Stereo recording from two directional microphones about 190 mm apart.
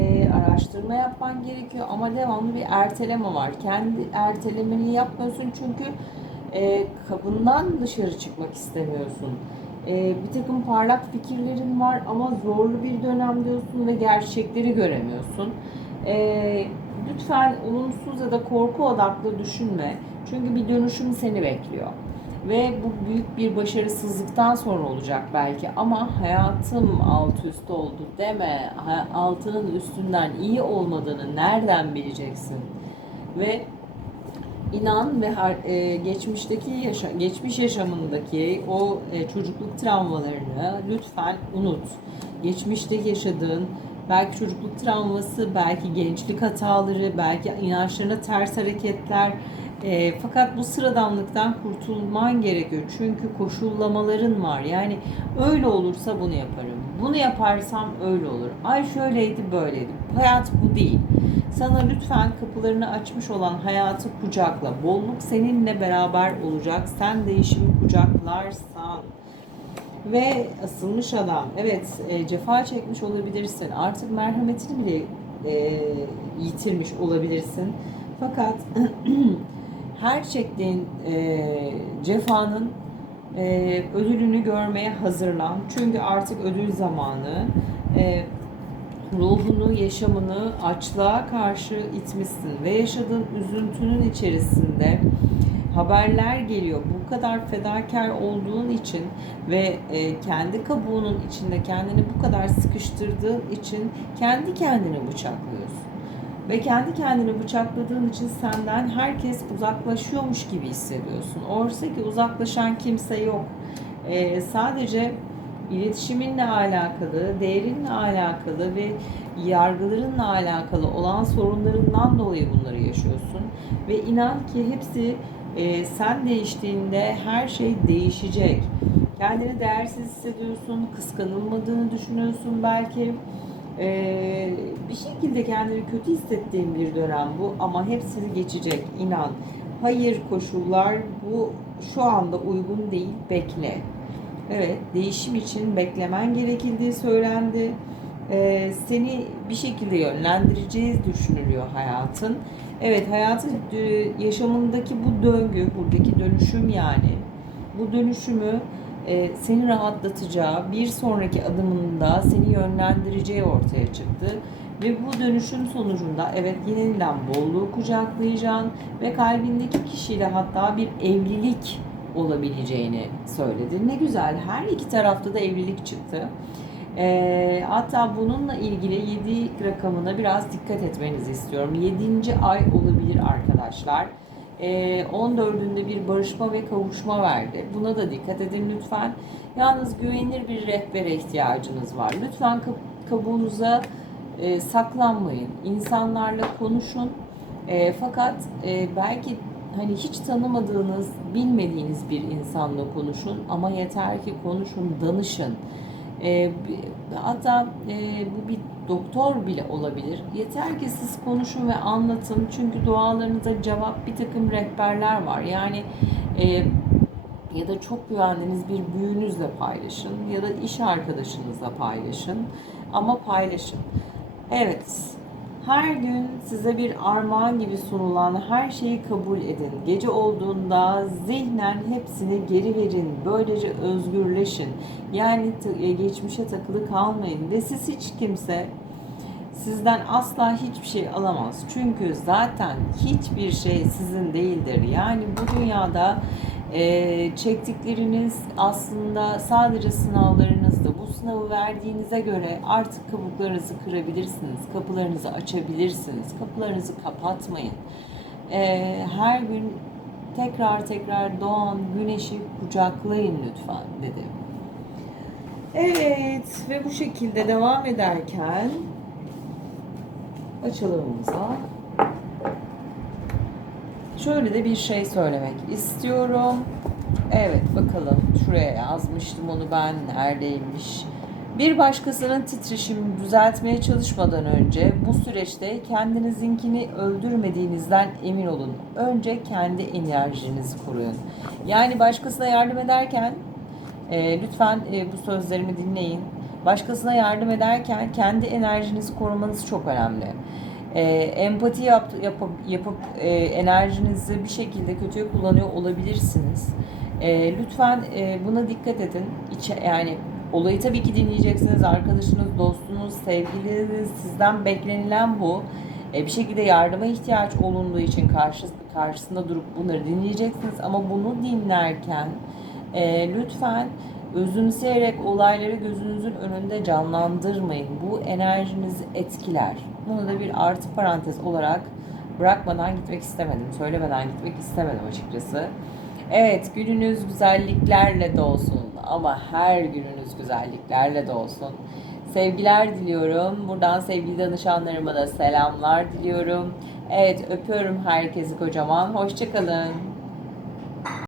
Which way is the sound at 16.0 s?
25° right (ahead or behind).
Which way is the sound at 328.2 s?
25° right (ahead or behind).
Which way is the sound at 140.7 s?
25° right (ahead or behind).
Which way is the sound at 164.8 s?
25° right (ahead or behind).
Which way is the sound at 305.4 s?
30° right (ahead or behind).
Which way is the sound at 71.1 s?
20° right (ahead or behind).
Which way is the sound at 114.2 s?
30° right (ahead or behind).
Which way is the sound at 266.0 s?
35° right (ahead or behind).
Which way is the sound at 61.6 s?
25° right (ahead or behind).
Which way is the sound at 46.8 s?
25° right (ahead or behind).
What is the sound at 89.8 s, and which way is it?
Speech, 30° right (ahead or behind).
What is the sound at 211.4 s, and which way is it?
Speech, 25° right (ahead or behind).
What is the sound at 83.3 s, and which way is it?
Speech, 25° right (ahead or behind).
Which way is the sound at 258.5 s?
30° right (ahead or behind).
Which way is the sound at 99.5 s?
25° right (ahead or behind).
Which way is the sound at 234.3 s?
30° right (ahead or behind).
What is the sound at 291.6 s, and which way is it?
A woman's voice, 25° right (ahead or behind).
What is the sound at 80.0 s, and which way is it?
Speech, 30° right (ahead or behind).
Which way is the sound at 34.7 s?
25° right (ahead or behind).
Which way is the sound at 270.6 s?
25° right (ahead or behind).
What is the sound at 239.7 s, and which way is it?
A woman's voice, 30° right (ahead or behind).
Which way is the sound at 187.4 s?
25° right (ahead or behind).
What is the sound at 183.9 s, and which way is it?
Speech, 25° right (ahead or behind).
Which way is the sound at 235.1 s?
30° right (ahead or behind).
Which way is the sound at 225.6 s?
25° right (ahead or behind).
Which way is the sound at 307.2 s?
25° right (ahead or behind).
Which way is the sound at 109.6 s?
25° right (ahead or behind).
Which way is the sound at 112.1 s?
30° right (ahead or behind).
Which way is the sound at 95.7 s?
25° right (ahead or behind).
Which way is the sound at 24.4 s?
30° right (ahead or behind).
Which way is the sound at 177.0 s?
25° right (ahead or behind).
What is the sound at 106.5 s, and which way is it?
A woman's voice, 25° right (ahead or behind).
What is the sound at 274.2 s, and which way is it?
Speech, 30° right (ahead or behind).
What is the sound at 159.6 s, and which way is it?
A woman's voice, 30° right (ahead or behind).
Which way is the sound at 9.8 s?
25° right (ahead or behind).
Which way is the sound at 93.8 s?
25° right (ahead or behind).